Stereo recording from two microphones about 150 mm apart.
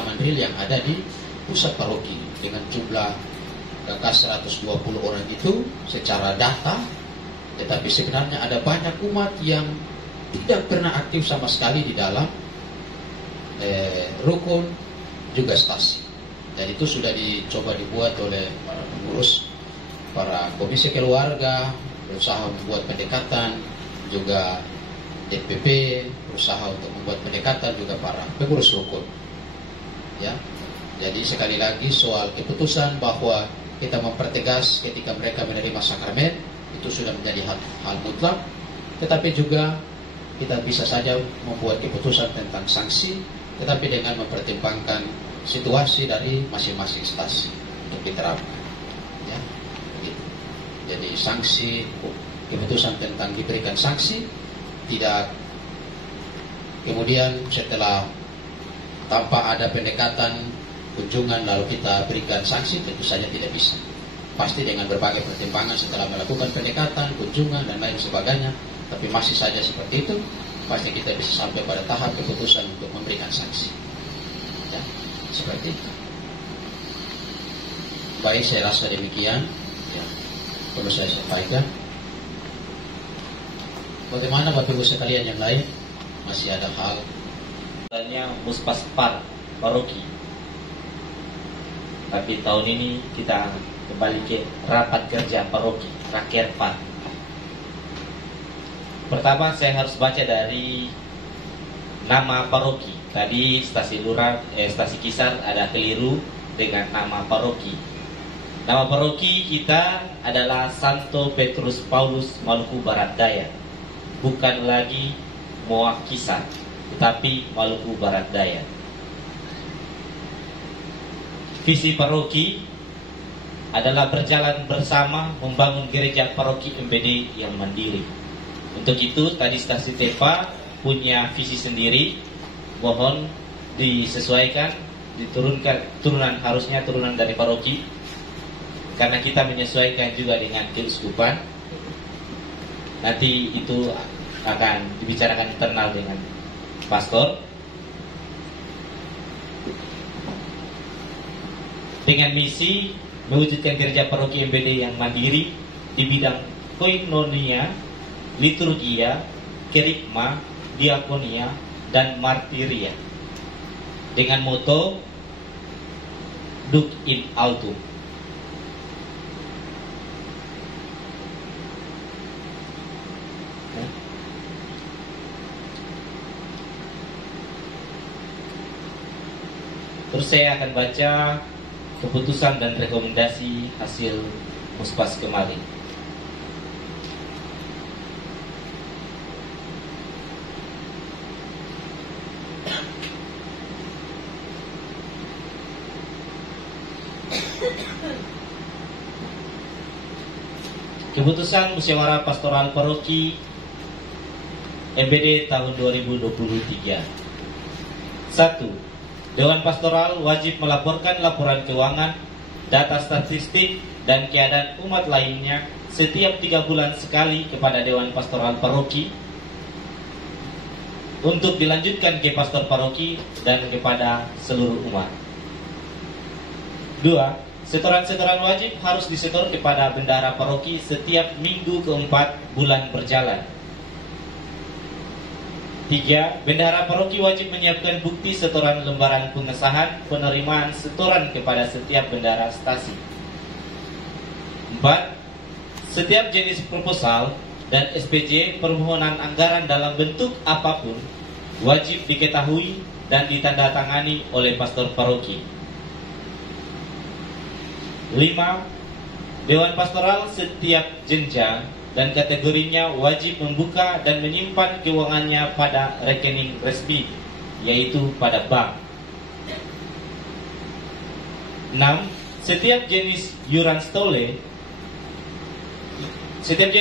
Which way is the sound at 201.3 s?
30° left (ahead or behind).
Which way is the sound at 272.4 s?
30° left (ahead or behind).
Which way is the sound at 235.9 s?
30° left (ahead or behind).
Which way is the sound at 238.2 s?
30° left (ahead or behind).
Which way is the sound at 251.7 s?
30° left (ahead or behind).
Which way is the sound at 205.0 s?
30° left (ahead or behind).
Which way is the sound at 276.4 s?
30° left (ahead or behind).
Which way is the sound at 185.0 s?
30° left (ahead or behind).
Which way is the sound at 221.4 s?
30° left (ahead or behind).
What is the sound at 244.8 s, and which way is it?
A man's voice, 30° left (ahead or behind).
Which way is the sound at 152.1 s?
30° left (ahead or behind).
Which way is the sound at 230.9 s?
30° left (ahead or behind).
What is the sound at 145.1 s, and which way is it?
A man's voice, 30° left (ahead or behind).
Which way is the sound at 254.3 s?
30° left (ahead or behind).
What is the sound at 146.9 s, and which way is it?
A man's voice, 30° left (ahead or behind).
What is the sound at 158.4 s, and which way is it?
A man's voice, 30° left (ahead or behind).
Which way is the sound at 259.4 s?
30° left (ahead or behind).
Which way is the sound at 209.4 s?
30° left (ahead or behind).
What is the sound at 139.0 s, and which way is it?
A man's voice, 30° left (ahead or behind).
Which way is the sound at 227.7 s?
30° left (ahead or behind).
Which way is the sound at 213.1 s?
30° left (ahead or behind).